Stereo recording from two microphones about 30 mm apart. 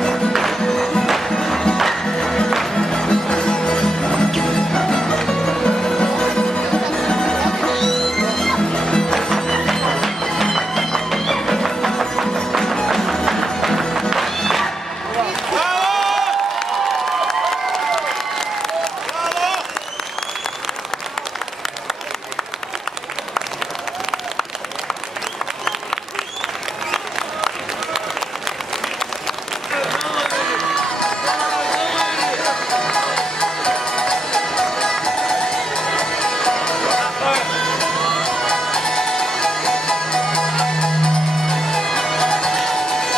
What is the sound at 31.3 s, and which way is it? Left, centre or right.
Music, centre.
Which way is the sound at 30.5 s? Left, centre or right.
Centre.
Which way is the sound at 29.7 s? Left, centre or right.
Centre.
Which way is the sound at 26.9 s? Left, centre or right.
Centre.